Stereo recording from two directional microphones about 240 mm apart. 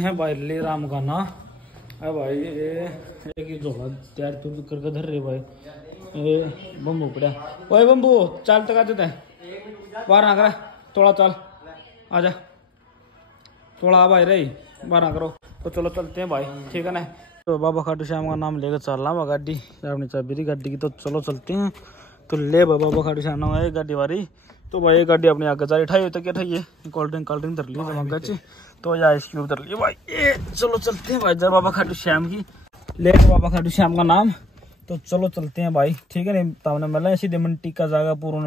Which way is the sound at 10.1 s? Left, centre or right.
Left.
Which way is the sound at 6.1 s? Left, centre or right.
Left.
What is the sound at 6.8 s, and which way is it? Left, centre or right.
Speech, left.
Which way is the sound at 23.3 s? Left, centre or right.
Centre.